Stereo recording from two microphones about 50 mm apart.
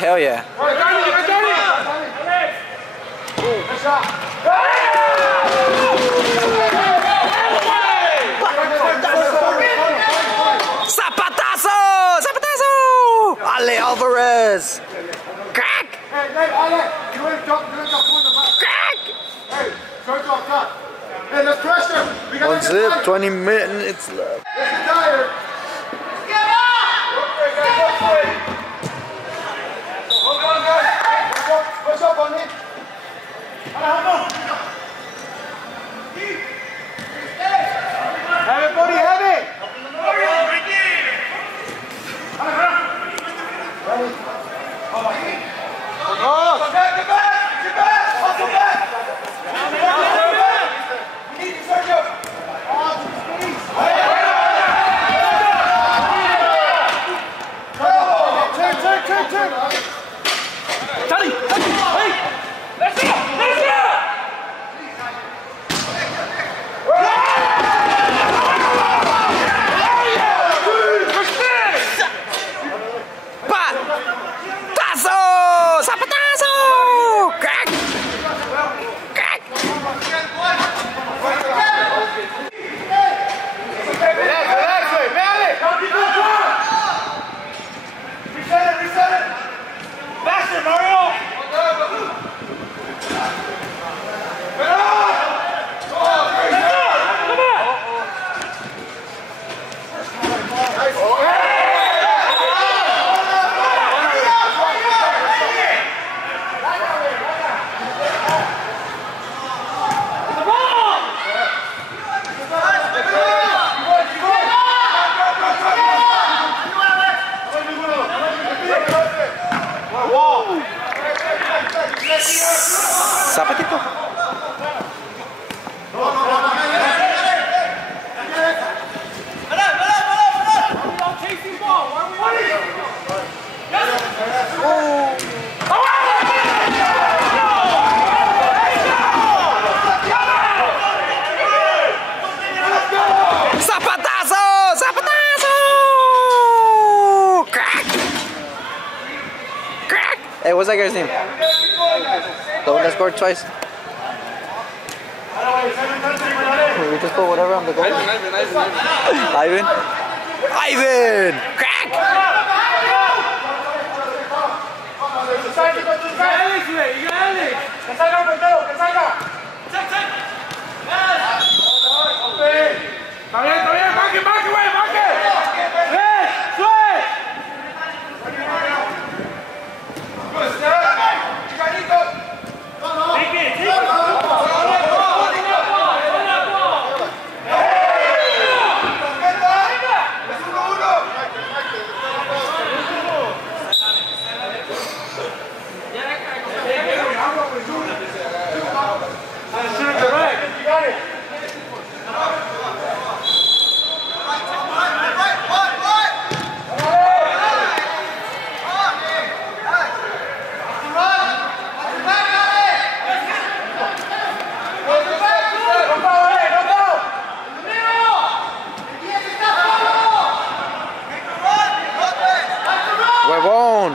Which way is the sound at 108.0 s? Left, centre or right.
Centre.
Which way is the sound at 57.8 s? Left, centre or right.
Centre.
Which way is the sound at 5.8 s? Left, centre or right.
Centre.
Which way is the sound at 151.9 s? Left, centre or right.
Centre.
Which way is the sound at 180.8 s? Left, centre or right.
Centre.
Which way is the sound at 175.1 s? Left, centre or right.
Centre.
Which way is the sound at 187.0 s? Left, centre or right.
Centre.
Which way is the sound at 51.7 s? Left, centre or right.
Left.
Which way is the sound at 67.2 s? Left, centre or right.
Centre.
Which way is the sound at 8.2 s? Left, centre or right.
Centre.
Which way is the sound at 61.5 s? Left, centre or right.
Centre.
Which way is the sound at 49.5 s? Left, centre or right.
Centre.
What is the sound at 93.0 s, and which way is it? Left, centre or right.
Basketball bounce, centre.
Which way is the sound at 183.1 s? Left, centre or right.
Centre.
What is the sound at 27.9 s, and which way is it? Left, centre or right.
Basketball bounce, centre.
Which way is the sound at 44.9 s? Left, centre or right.
Centre.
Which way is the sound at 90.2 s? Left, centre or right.
Centre.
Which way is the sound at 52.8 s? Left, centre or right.
Centre.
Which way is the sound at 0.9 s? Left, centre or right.
Centre.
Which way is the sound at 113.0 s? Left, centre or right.
Centre.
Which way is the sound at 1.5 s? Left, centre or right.
Centre.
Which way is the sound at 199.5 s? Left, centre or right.
Centre.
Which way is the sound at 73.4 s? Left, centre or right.
Centre.